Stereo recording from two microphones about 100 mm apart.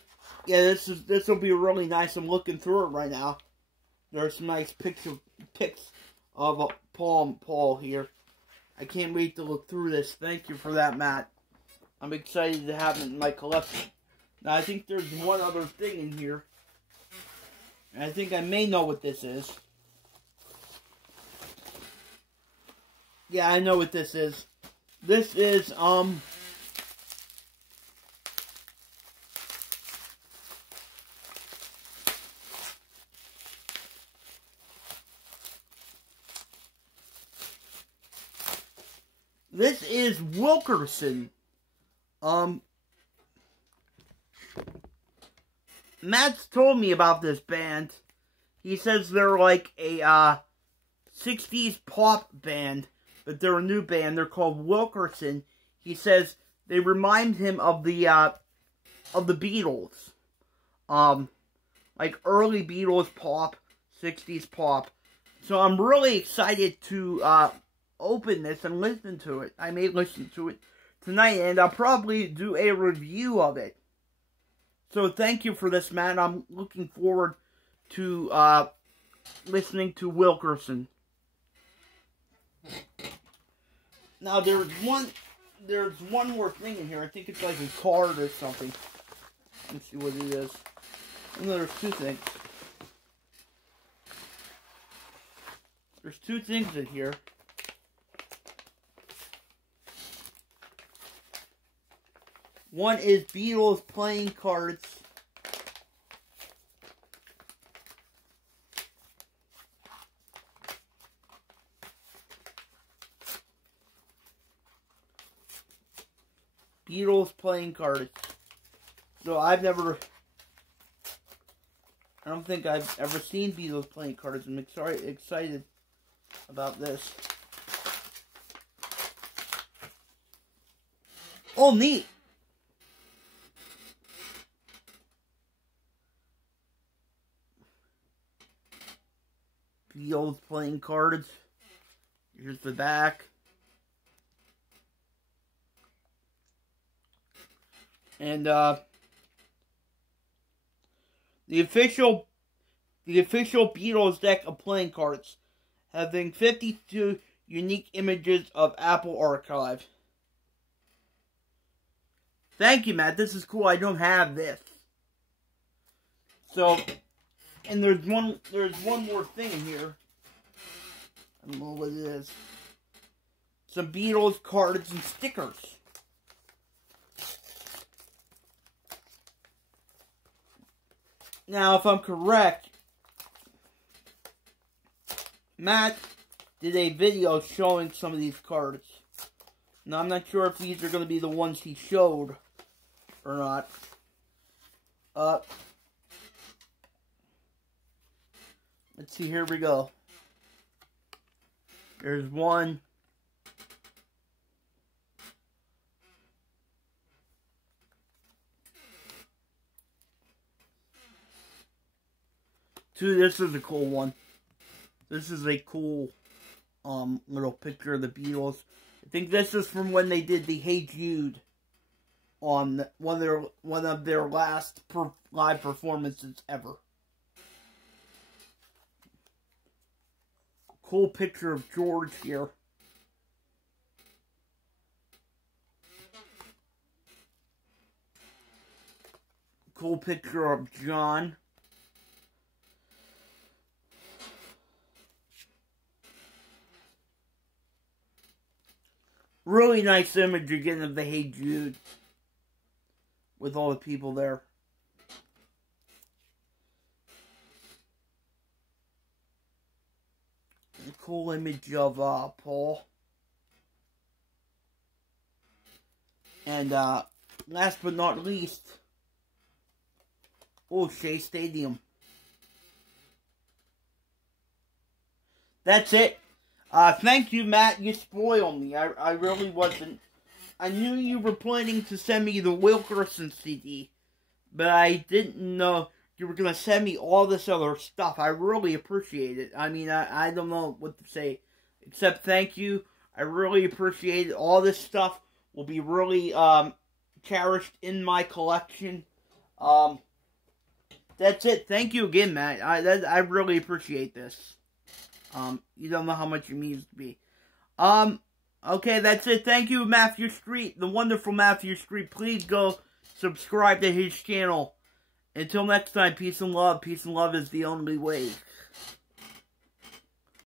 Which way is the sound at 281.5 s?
Centre (ahead or behind).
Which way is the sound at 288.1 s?
15° right (ahead or behind).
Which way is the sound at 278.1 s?
35° left (ahead or behind).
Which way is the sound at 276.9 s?
Centre (ahead or behind).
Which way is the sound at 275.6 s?
45° right (ahead or behind).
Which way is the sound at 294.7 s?
Centre (ahead or behind).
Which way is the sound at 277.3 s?
20° left (ahead or behind).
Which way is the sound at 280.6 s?
50° left (ahead or behind).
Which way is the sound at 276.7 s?
20° right (ahead or behind).